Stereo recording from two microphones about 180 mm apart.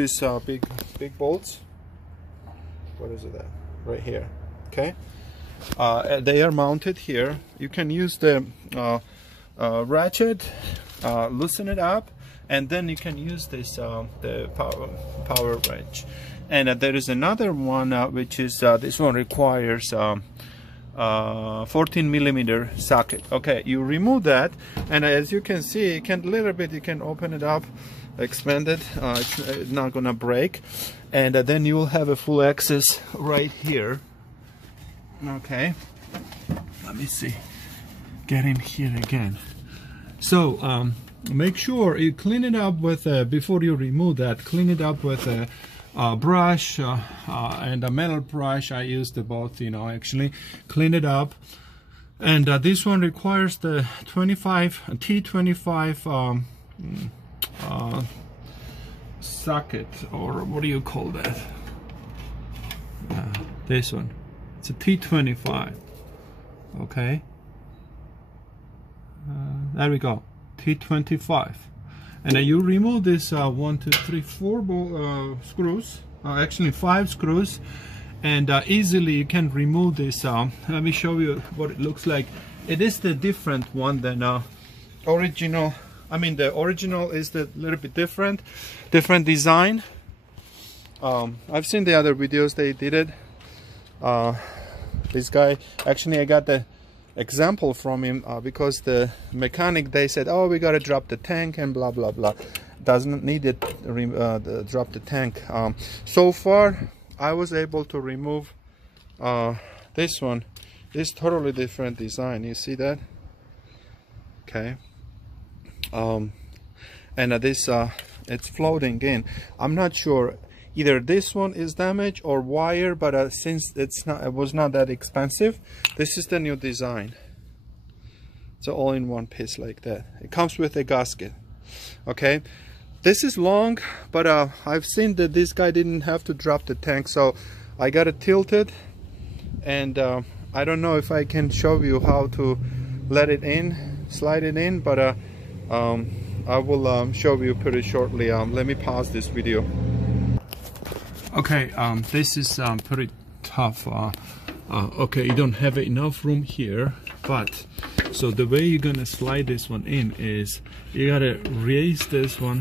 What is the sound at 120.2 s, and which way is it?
Speech, 15° right (ahead or behind).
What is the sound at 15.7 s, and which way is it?
Speech, centre (ahead or behind).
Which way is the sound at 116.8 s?
5° right (ahead or behind).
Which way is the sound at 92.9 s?
10° right (ahead or behind).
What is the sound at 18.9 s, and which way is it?
Speech, 25° left (ahead or behind).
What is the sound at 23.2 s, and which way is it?
Speech, centre (ahead or behind).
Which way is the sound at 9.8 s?
25° left (ahead or behind).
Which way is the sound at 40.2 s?
15° right (ahead or behind).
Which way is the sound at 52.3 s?
5° left (ahead or behind).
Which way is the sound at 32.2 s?
Centre (ahead or behind).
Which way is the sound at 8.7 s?
Centre (ahead or behind).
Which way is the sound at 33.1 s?
20° left (ahead or behind).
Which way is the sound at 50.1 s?
10° right (ahead or behind).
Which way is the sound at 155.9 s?
5° left (ahead or behind).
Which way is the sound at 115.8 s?
5° right (ahead or behind).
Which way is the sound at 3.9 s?
10° left (ahead or behind).